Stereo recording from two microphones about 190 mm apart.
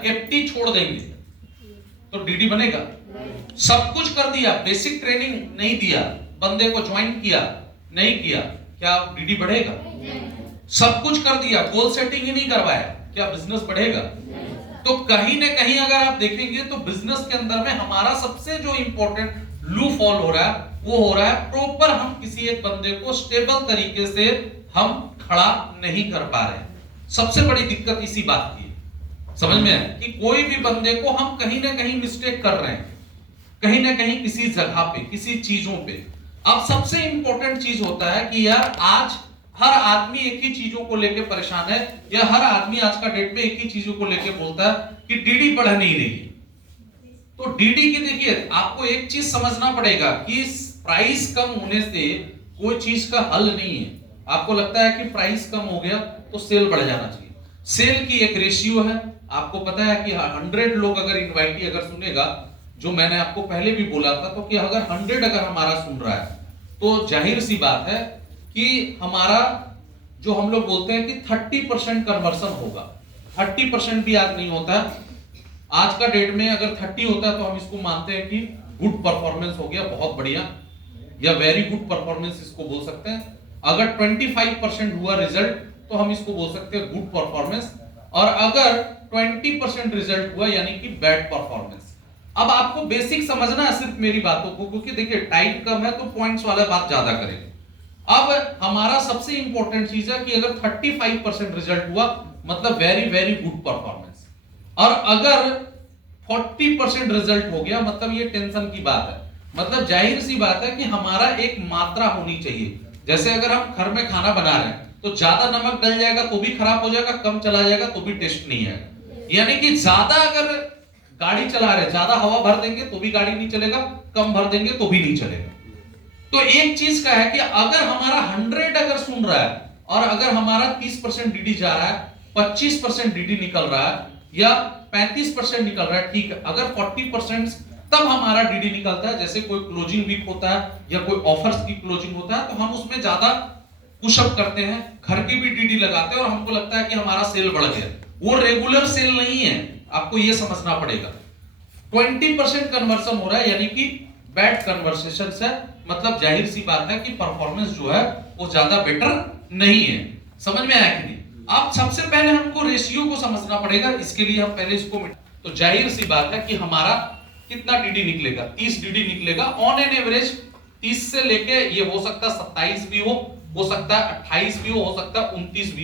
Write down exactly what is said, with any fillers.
FT छोड़ देंगे तो डीडी बनेगा? सब कुछ कर दिया, बेसिक ट्रेनिंग नहीं दिया, बंदे को ज्वाइन किया नहीं किया, क्या डीडी बढ़ेगा? सब कुछ कर दिया, गोल सेटिंग ही नहीं करवाया, क्या बिजनेस बढ़ेगा? तो कहीं ना कहीं अगर आप देखेंगे तो बिजनेस के अंदर में हमारा सबसे जो इंपॉर्टेंट लू फॉल हो रहा है वो हो रहा है प्रॉपर हम किसी एक बंदे को स्टेबल तरीके से हम खड़ा नहीं कर पा रहे हैं। सबसे बड़ी दिक्कत इसी बात की है, समझ में है कि कोई भी बंदे को हम कहीं ना कहीं मिस्टेक कर रहे हैं, कहीं ना कहीं किसी जगह पे, किसी चीजों पे। अब सबसे इंपॉर्टेंट चीज होता है कि यार आज हर आदमी एक ही चीजों को लेकर परेशान है, या हर आदमी आज का डेट में एक ही चीजों को लेकर बोलता है कि डीडी बढ़ नहीं रही है। तो डीडी की देखिए आपको एक चीज समझना पड़ेगा कि प्राइस कम होने से कोई चीज का हल नहीं है। आपको लगता है कि प्राइस कम हो गया तो सेल बढ़ जाना चाहिए, सेल की एक रेशियो है। आपको पता है कि हंड्रेड लोग अगर इनवाइटी अगर सुनेगा, जो मैंने आपको पहले भी बोला था, तो कि अगर हंड्रेड अगर हमारा सुन रहा है तो जाहिर सी बात है कि हमारा जो हम लोग बोलते हैं कि तीस परसेंट कन्वर्सन होगा। तीस परसेंट भी आज नहीं होता है, आज का डेट में अगर तीस होता है तो हम इसको मानते हैं कि गुड परफॉर्मेंस हो गया, बहुत बढ़िया, या वेरी गुड परफॉर्मेंस इसको बोल सकते हैं। अगर पच्चीस परसेंट हुआ रिजल्ट तो हम इसको बोल सकते हैं गुड परफॉर्मेंस, और अगर बीस परसेंट रिजल्ट हुआ यानी कि बैड परफॉर्मेंस। अब आपको बेसिक समझना है सिर्फ मेरी बातों को, क्योंकि देखिए टाइम कम है तो पॉइंट्स वाला बात ज्यादा करेंगे। अब हमारा सबसे इंपॉर्टेंट चीज है कि अगर पैंतीस परसेंट रिजल्ट हुआ मतलब वेरी वेरी गुड परफॉर्मेंस, और अगर चालीस परसेंट रिजल्ट हो गया मतलब ये टेंशन की बात है। मतलब जाहिर सी बात है कि हमारा एक मात्रा होनी चाहिए। जैसे अगर हम घर में खाना बना रहे हैं तो ज्यादा नमक डल जाएगा तो भी खराब हो जाएगा, कम चला जाएगा तो भी टेस्ट नहीं आएगा। यानी कि ज्यादा अगर गाड़ी चला रहे, ज्यादा हवा भर देंगे तो भी गाड़ी नहीं चलेगा, कम भर देंगे तो भी नहीं चलेगा। तो एक चीज का है कि अगर हमारा हंड्रेड अगर सुन रहा है और अगर हमारा तीस परसेंट डीडी जा रहा है, पच्चीस परसेंट डीडी निकल रहा है या पैंतीस परसेंट निकल रहा है, ठीक है। अगर चालीस परसेंट तब हमारा डीडी निकलता है, जैसे कोई क्लोजिंग वीक होता है या कोई ऑफर्स की क्लोजिंग होता है, तो हम उसमें ज्यादा पुशअप करते हैं, घर की भी डीडी लगाते हैं और हमको लगता है कि हमारा सेल बढ़ गया। वो रेगुलर सेल नहीं है, आपको ये समझना पड़ेगा। बीस परसेंट कन्वर्सन हो रहा है यानी कि बैड कन्वर्सेशन है, मतलब जाहिर सी बात है कि परफॉर्मेंस जो है वो ज्यादा बेटर नहीं है। समझ में आया कि नहीं? अब सबसे पहले हमको रेशियो को समझना पड़ेगा, इसके लिए हम पहले इसको, तो जाहिर सी बात है कि हमारा कितना डीडी निकलेगा, तीस डीडी निकलेगा ऑन एन एवरेज। तीस से लेके ये हो सकता है सत्ताईस भी हो, हो सकता है अट्ठाईस भी हो, हो सकता है उनतीस भी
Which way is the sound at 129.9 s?
65° left (ahead or behind).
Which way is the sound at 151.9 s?
65° left (ahead or behind).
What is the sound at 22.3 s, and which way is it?
A man's voice, 65° left (ahead or behind).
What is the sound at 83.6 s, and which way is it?
A man's voice, 65° left (ahead or behind).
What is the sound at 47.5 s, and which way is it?
Speech, 65° left (ahead or behind).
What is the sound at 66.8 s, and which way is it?
A man's voice, 65° left (ahead or behind).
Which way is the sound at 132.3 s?
65° left (ahead or behind).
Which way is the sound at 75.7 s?
65° left (ahead or behind).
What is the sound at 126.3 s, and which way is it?
Speech, 65° left (ahead or behind).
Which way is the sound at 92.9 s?
65° left (ahead or behind).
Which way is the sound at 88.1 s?
65° left (ahead or behind).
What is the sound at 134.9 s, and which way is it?
A man's voice, 65° left (ahead or behind).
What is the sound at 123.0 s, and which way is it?
Speech, 60° left (ahead or behind).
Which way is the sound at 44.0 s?
65° left (ahead or behind).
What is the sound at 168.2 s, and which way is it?
Speech, 65° left (ahead or behind).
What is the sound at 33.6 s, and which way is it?
A man's voice, 65° left (ahead or behind).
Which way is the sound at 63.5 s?
65° left (ahead or behind).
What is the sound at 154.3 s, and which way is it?
A man's voice, 60° left (ahead or behind).